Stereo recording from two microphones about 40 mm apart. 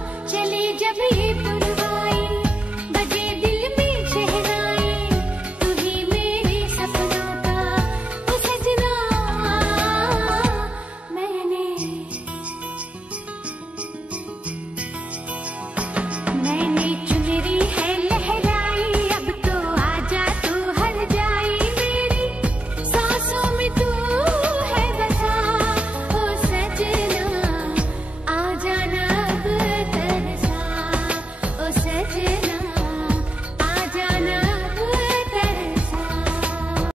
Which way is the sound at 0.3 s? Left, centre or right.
Right.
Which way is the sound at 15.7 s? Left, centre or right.
Right.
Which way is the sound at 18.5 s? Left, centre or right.
Right.